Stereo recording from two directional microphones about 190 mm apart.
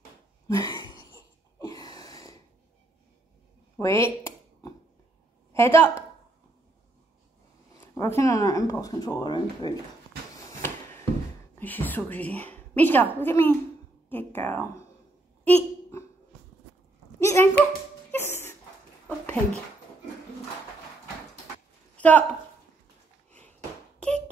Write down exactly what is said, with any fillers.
Wait. Head up. Working on our impulse control around food. She's so greedy. Mishka, look at me. Good girl. Eat. Eat, Uncle. Yes. A pig. Stop.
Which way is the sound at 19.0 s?
10° left (ahead or behind).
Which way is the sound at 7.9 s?
15° left (ahead or behind).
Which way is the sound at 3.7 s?
15° left (ahead or behind).